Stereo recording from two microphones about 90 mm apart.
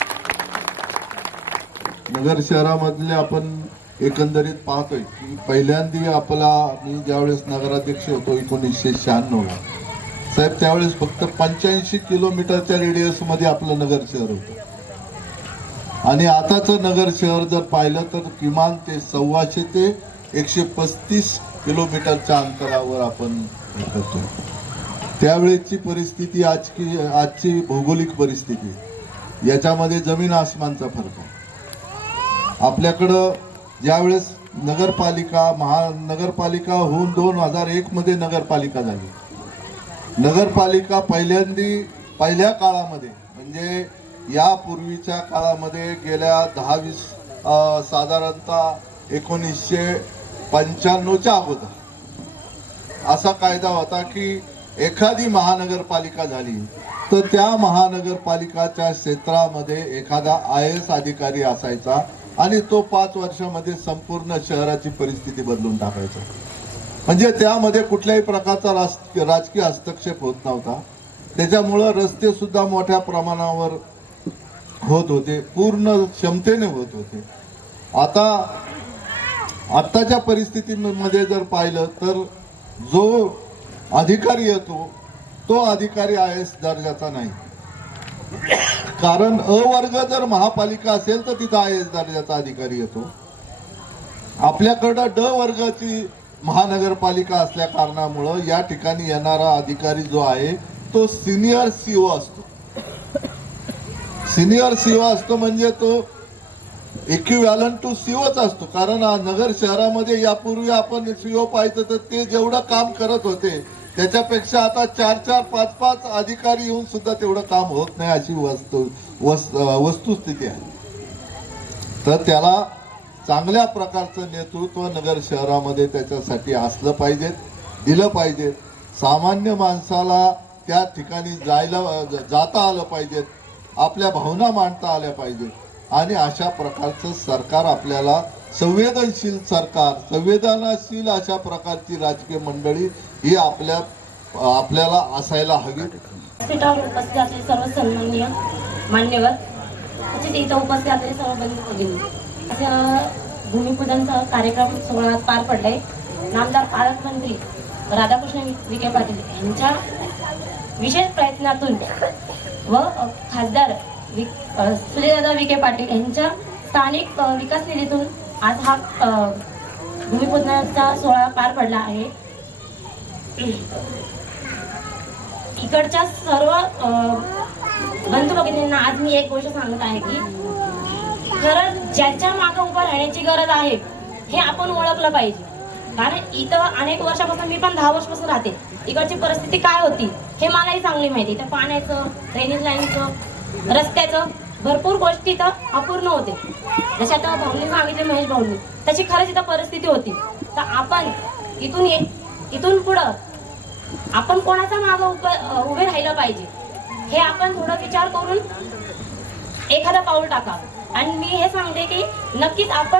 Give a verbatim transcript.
नगर शहरामधले आपण एकंदरीत पाहतोय की पहिल्यांदा आपला मी ज्यावेळेस नगराध्यक्ष होतो एकोणीसशे शहाण्णव ला साहेब, त्यावेळेस फक्त पंच्याऐंशी किलोमीटरच्या रेडियस मध्ये आपलं नगर शहर होतं आणि आताचं नगर शहर जर पाहिलं तर किमान ते सव्वाशे ते एकशे पस्तीस किलोमीटरच्या अंतरावर आपण करतोय. त्यावेळेची परिस्थिती आज की आजची भौगोलिक परिस्थिती याच्यामध्ये जमीन आसमानचा फरक आहे. आपल्याकडं ज्यावेळेस नगरपालिका महानगरपालिका होऊन दोन हजार एक मध्ये नगरपालिका झाली. नगरपालिका पहिल्यांदी पहिल्या काळामध्ये म्हणजे यापूर्वीच्या काळामध्ये गेल्या दहा वीस साधारणतः एकोणीसशे पंच्याण्णवच्या अगोदर असा कायदा होता की एखादी महानगरपालिका झाली तर त्या महानगरपालिकाच्या क्षेत्रामध्ये एखादा आय एस अधिकारी असायचा आणि तो पाच वर्षामध्ये संपूर्ण शहराची परिस्थिती बदलून टाकायचा. म्हणजे त्यामध्ये कुठल्याही प्रकारचा राजकीय हस्तक्षेप होत नव्हता. त्याच्यामुळं रस्ते सुद्धा मोठ्या प्रमाणावर होत होते, पूर्ण क्षमतेने होत होते. आता आत्ताच्या परिस्थितीमध्ये जर पाहिलं तर जो अधिकारी येतो तो अधिकारी आय एस दर्जाचा नाही. कारण अ वर्ग जर महापालिका असेल तर तिथं आय एस दर्जाचा अधिकारी येतो. आपल्याकडं ड वर्गाची महानगरपालिका असल्या कारणामुळं या ठिकाणी येणारा अधिकारी जो आहे तो सिनियर सीओ असतो. सिनियर सीओ असतो म्हणजे तो इक्विव्हॅलंट टू सीओच असतो. कारण नगर शहरामध्ये यापूर्वी आपण सीओ पाहायचं तर ते जेवढं काम करत होते त्याच्यापेक्षा आता चार चार पाच पाच अधिकारी येऊन सुद्धा तेवढं काम होत नाही अशी वस्तू वस्तुस्थिती आहे. तर त्याला चांगल्या प्रकारचं नेतृत्व नगर शहरामध्ये त्याच्यासाठी असलं पाहिजे, दिलं पाहिजे. सामान्य माणसाला त्या ठिकाणी जायला जाता आलं पाहिजे, आपल्या भावना मांडता आल्या पाहिजे आणि अशा प्रकारचं सरकार आपल्याला संवेदनशील सरकार, संवेदनशील अशा प्रकारची राजकीय मंडळी ही आपल्या आपल्याला असायला हवी. उपस्थित असलेले सर्व सन्माननीय मान्यवर, तसेच इथं उपस्थित असलेले सर्व बंधू भगिनी, भूमिपूजनचा कार्यक्रम सोहळा पार पडलाय. नामदार पालकमंत्री राधाकृष्ण विखे पाटील यांच्या विशेष प्रयत्नातून व खासदार सुजयदादा विखे पाटील यांच्या स्थानिक विकास निधीतून आज हा भूमिपूजनाचा सोहळा पार पडला आहे. इकडच्या सर्व बंधू भगिनींना आज मी एक गोष्ट सांगत आहे की खरंच ज्याच्या मागे उभं राहण्याची गरज आहे हे आपण ओळखलं पाहिजे. कारण इथं अनेक वर्षापासून, मी पण दहा वर्षापासून राहते, इकडची परिस्थिती काय होती हे मलाही चांगली माहिती. तर पाण्याचं, ड्रेनेज लाईनचं, रस्त्याचं भरपूर गोष्टी तर अपूर्ण होते. जशा आता भाऊंनी सांगितले, महेश भाऊंनी, तशी खरंच इथं परिस्थिती होती. तर आपण इथून इथून पुढं आपण कोणाचा मागं उभं उभे राहिलं पाहिजे हे आपण थोडं विचार करून एखादं पाऊल टाका. आणि मी हे सांगते की नक्कीच आपण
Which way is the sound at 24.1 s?
20° right (ahead or behind).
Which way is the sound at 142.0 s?
20° right (ahead or behind).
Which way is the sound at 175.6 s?
20° right (ahead or behind).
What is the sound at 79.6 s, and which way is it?
A man's voice, 20° right (ahead or behind).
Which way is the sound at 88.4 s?
15° right (ahead or behind).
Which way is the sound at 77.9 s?
20° right (ahead or behind).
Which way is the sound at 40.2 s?
20° right (ahead or behind).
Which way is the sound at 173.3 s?
20° right (ahead or behind).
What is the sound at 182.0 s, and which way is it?
A woman's voice, 20° right (ahead or behind).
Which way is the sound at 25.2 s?
20° right (ahead or behind).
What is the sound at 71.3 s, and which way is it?
A man's voice, 20° right (ahead or behind).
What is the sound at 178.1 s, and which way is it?
A woman's voice, 20° right (ahead or behind).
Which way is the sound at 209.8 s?
25° right (ahead or behind).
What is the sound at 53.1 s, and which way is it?
Speech, 20° right (ahead or behind).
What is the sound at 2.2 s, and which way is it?
Speech, 20° right (ahead or behind).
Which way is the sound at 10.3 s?
20° right (ahead or behind).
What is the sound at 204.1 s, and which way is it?
A woman's voice, 20° right (ahead or behind).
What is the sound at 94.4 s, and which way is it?
A man's voice, 20° right (ahead or behind).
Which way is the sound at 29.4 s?
20° right (ahead or behind).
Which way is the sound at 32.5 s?
20° right (ahead or behind).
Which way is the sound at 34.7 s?
20° right (ahead or behind).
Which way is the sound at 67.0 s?
20° right (ahead or behind).